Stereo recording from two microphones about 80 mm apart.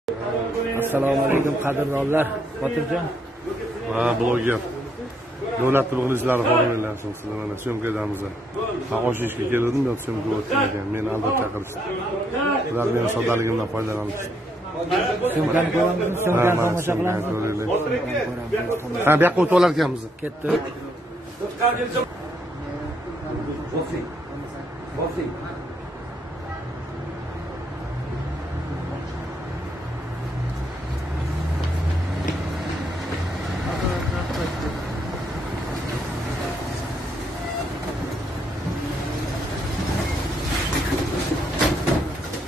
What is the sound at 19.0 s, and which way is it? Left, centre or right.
A man's voice, right.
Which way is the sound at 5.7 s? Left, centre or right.
Right.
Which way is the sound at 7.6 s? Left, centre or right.
Right.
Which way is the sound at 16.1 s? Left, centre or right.
Right.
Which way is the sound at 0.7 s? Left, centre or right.
Right.